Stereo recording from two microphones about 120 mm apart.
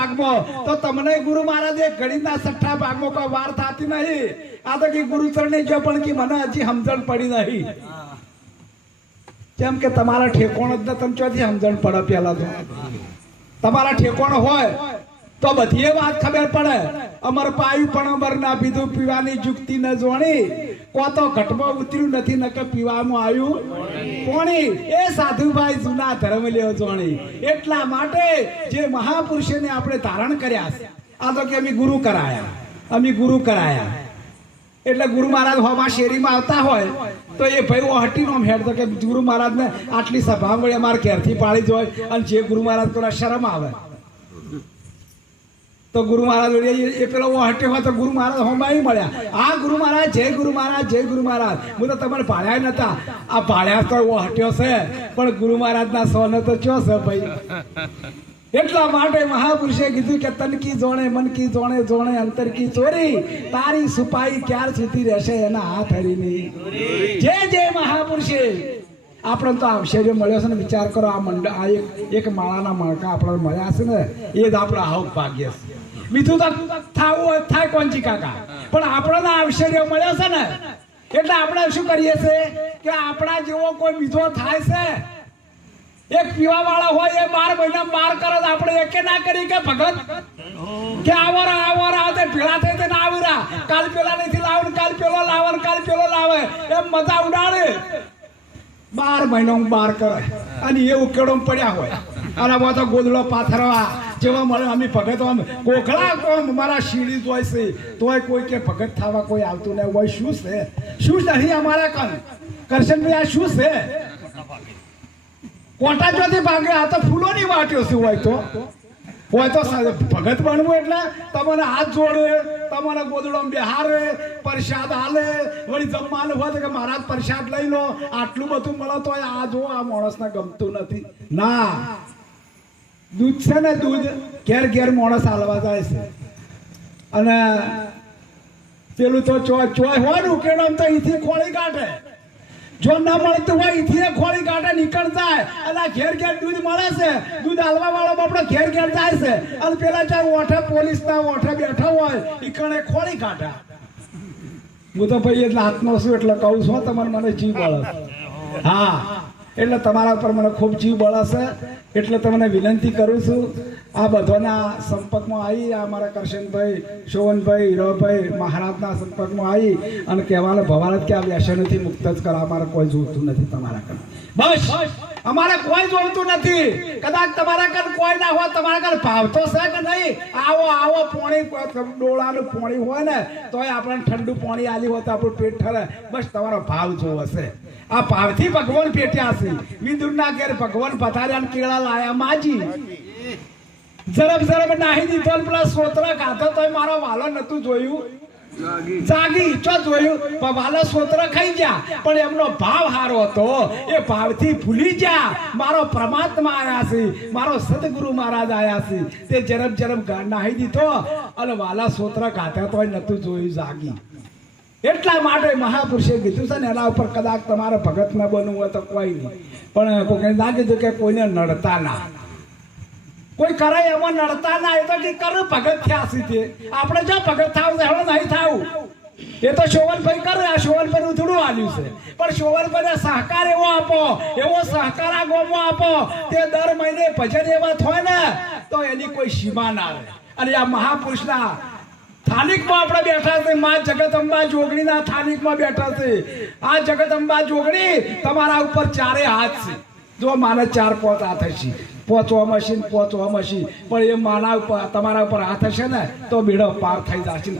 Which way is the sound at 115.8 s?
50° left (ahead or behind).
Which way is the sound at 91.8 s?
55° left (ahead or behind).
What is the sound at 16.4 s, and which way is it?
A man's voice, 40° left (ahead or behind).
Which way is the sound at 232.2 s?
35° left (ahead or behind).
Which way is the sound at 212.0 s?
45° left (ahead or behind).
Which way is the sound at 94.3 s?
40° left (ahead or behind).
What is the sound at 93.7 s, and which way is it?
A man's voice, 55° left (ahead or behind).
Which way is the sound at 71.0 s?
40° left (ahead or behind).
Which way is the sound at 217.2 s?
30° left (ahead or behind).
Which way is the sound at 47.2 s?
50° left (ahead or behind).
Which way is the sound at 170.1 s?
55° left (ahead or behind).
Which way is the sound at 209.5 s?
35° left (ahead or behind).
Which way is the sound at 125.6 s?
45° left (ahead or behind).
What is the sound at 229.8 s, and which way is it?
A man's voice, 35° left (ahead or behind).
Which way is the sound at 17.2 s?
55° left (ahead or behind).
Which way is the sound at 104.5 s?
50° left (ahead or behind).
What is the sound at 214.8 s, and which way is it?
A man's voice, 50° left (ahead or behind).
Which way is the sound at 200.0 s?
45° left (ahead or behind).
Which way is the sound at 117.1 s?
40° left (ahead or behind).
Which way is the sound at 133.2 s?
40° left (ahead or behind).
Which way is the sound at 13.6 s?
45° left (ahead or behind).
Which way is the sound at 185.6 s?
35° left (ahead or behind).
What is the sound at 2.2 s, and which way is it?
A man's voice, 40° left (ahead or behind).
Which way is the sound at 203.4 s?
65° left (ahead or behind).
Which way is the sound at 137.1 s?
55° left (ahead or behind).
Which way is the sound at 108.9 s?
50° left (ahead or behind).